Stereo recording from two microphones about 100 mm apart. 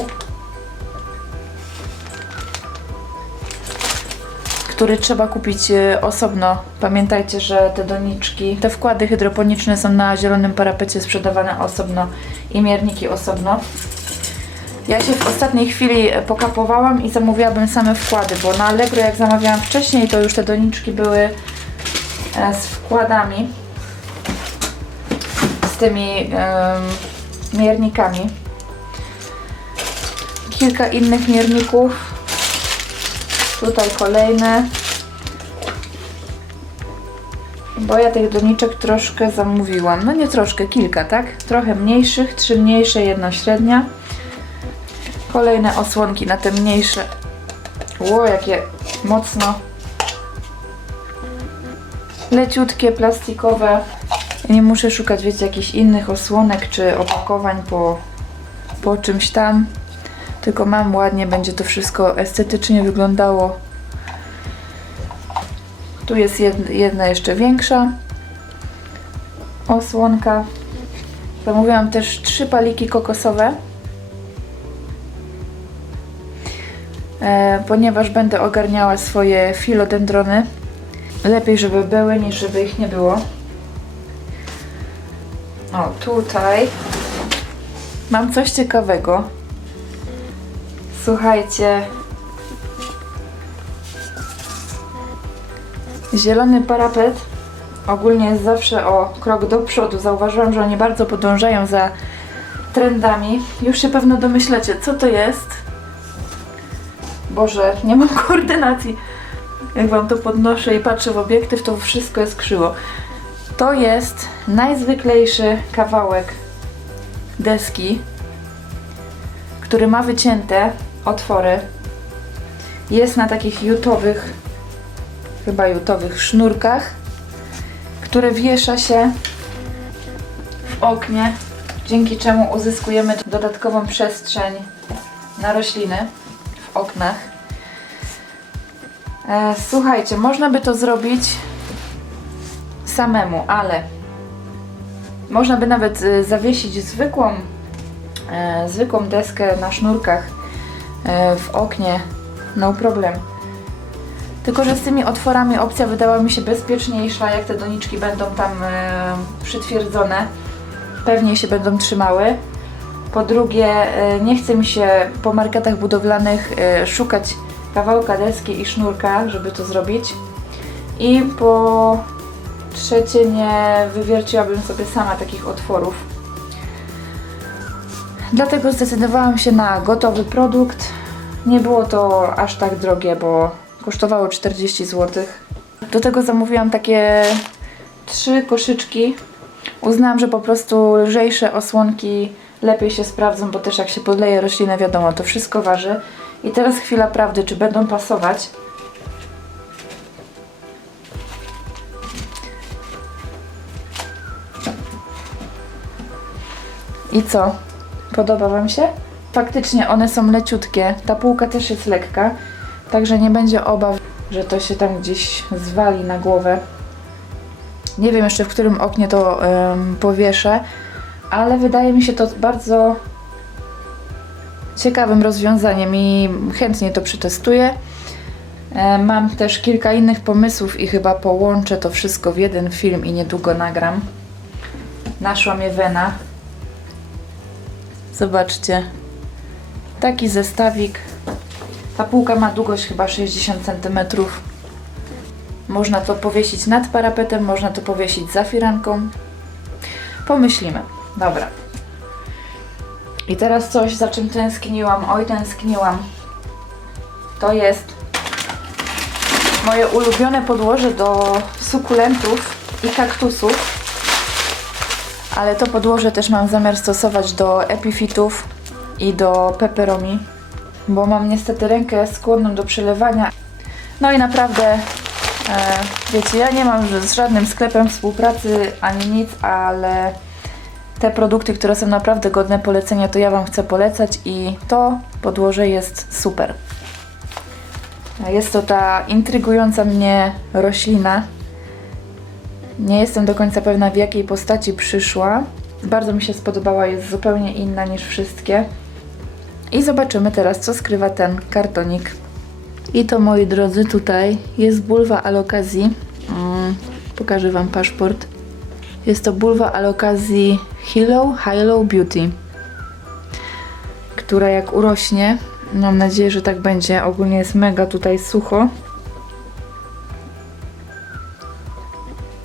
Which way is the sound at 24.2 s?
Centre (ahead or behind).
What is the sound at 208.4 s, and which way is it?
A woman's voice, 25° left (ahead or behind).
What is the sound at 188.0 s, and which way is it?
Speech, 15° left (ahead or behind).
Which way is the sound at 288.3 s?
20° left (ahead or behind).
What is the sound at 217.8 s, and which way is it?
A woman's voice, 30° left (ahead or behind).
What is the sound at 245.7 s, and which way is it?
Speech, 20° left (ahead or behind).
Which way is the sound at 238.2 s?
25° left (ahead or behind).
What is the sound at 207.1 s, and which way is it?
Speech, 25° left (ahead or behind).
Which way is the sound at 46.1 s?
20° left (ahead or behind).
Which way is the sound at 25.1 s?
5° left (ahead or behind).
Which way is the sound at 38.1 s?
15° left (ahead or behind).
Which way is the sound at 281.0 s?
20° left (ahead or behind).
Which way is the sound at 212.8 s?
30° left (ahead or behind).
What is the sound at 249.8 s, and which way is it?
Music, 20° left (ahead or behind).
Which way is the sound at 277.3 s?
25° left (ahead or behind).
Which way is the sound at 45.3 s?
15° left (ahead or behind).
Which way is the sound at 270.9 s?
25° left (ahead or behind).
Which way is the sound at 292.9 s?
25° left (ahead or behind).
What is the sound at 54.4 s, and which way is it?
Speech, 25° left (ahead or behind).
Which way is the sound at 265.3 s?
25° left (ahead or behind).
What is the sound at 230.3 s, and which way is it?
Speech, 35° left (ahead or behind).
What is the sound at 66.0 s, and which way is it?
Speech, 20° left (ahead or behind).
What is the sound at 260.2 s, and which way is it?
Speech, 15° left (ahead or behind).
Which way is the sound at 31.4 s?
Centre (ahead or behind).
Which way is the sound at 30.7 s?
20° left (ahead or behind).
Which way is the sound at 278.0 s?
5° left (ahead or behind).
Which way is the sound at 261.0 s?
5° left (ahead or behind).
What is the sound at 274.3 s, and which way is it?
Speech, 5° left (ahead or behind).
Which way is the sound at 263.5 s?
Centre (ahead or behind).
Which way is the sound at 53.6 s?
5° left (ahead or behind).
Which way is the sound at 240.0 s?
25° left (ahead or behind).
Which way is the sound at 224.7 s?
30° left (ahead or behind).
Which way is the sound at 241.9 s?
20° left (ahead or behind).